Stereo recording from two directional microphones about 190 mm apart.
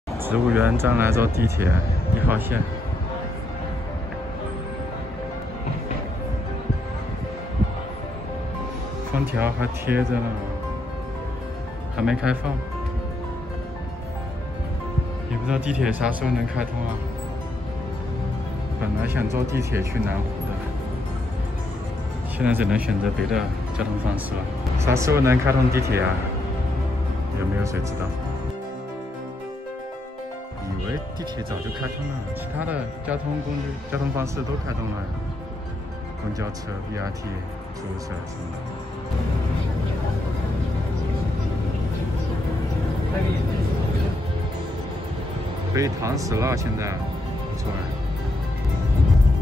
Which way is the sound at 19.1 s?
10° right (ahead or behind).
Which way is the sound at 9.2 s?
10° right (ahead or behind).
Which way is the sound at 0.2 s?
10° right (ahead or behind).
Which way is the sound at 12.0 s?
5° right (ahead or behind).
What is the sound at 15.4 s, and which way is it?
Speech, 5° right (ahead or behind).